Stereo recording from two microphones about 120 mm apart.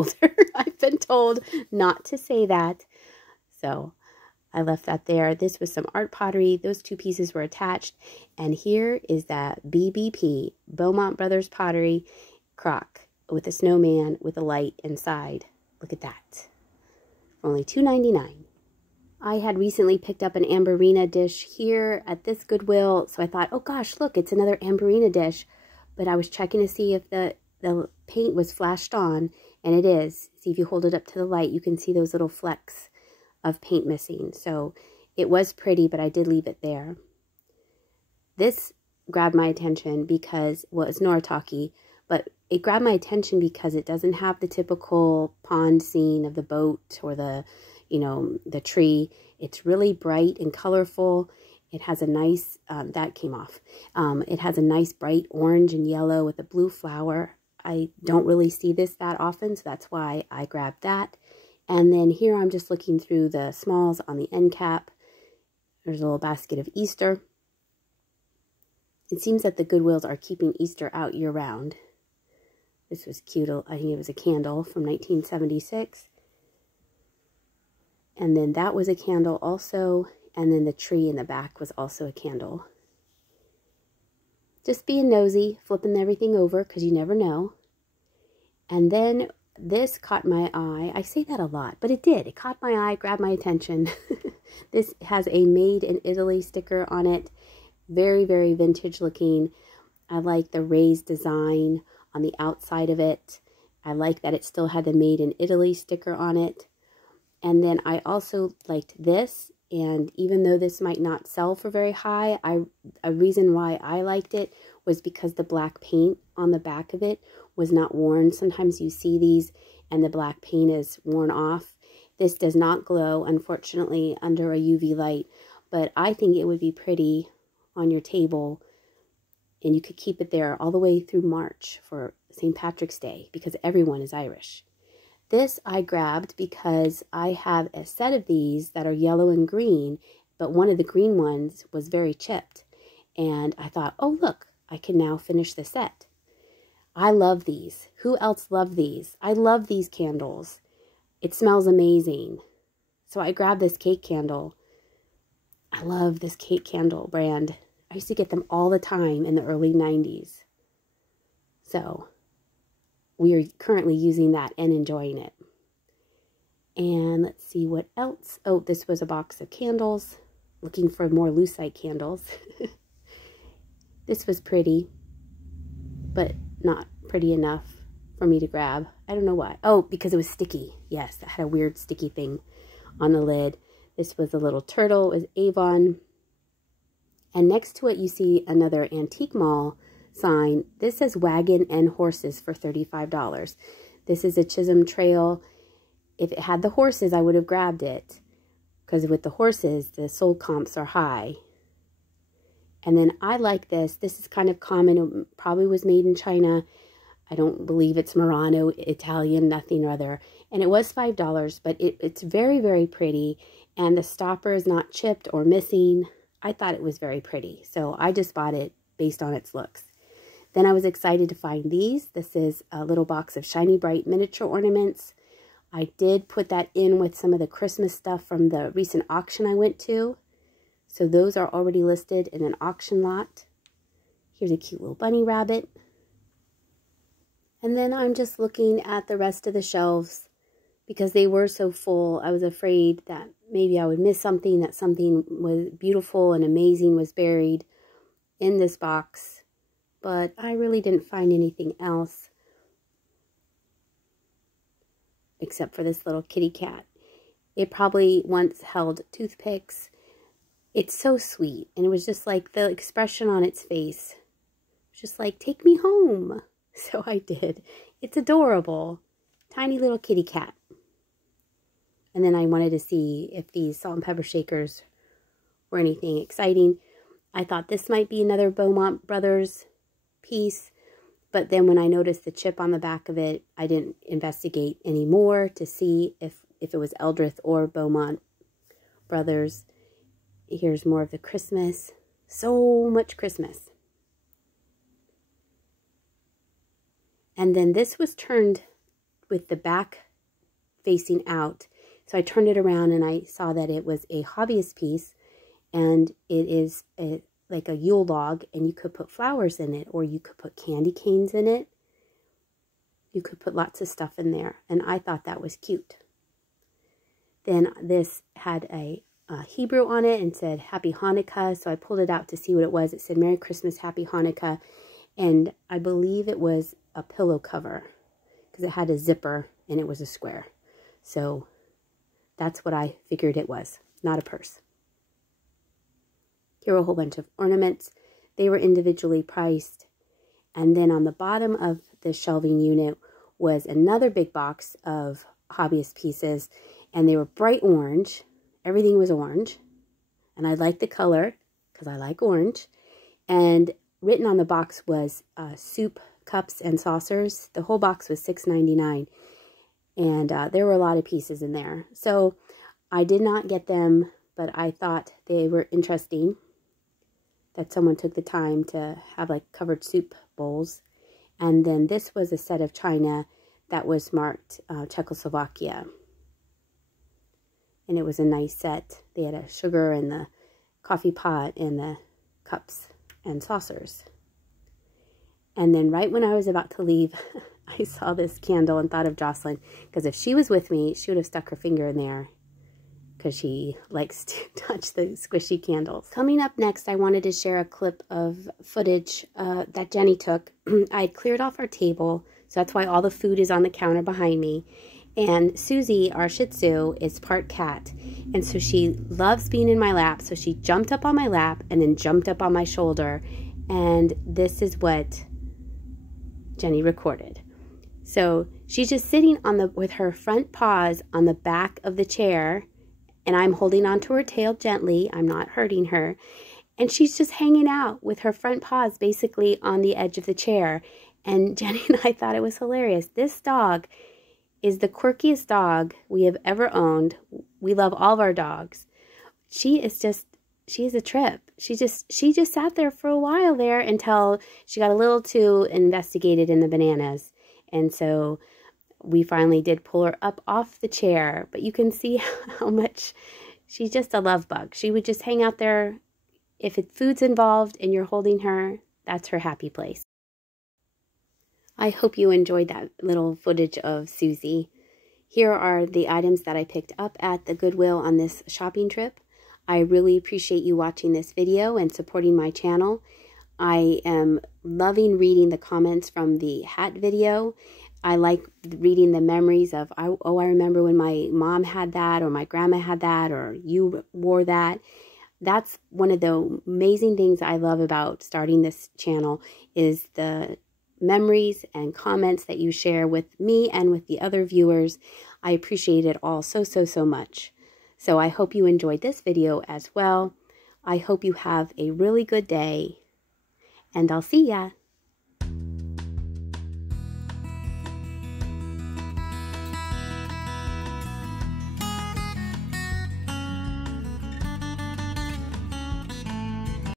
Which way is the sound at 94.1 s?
25° left (ahead or behind).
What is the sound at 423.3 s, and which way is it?
Speech, 10° left (ahead or behind).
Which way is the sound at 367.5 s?
30° left (ahead or behind).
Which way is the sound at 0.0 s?
15° left (ahead or behind).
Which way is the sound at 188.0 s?
30° left (ahead or behind).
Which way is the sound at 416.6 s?
20° left (ahead or behind).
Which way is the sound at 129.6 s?
35° left (ahead or behind).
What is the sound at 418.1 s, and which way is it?
Speech, 10° left (ahead or behind).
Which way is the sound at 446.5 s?
15° left (ahead or behind).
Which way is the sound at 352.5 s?
25° left (ahead or behind).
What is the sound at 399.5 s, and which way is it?
Speech, 30° left (ahead or behind).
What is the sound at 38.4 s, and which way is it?
Speech, 25° left (ahead or behind).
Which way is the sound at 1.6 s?
10° left (ahead or behind).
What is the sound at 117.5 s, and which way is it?
Speech, 35° left (ahead or behind).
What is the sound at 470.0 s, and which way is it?
Speech, 25° left (ahead or behind).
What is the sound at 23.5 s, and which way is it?
Speech, 25° left (ahead or behind).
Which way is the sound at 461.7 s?
25° left (ahead or behind).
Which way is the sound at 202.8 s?
30° left (ahead or behind).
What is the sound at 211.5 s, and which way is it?
Speech, 30° left (ahead or behind).